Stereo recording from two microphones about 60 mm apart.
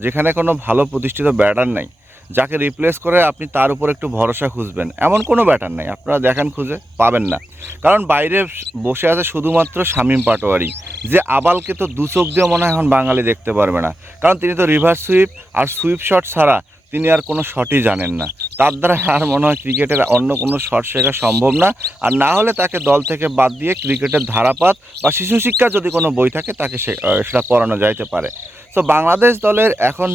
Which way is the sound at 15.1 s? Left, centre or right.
Right.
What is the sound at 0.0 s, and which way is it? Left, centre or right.
Speech, right.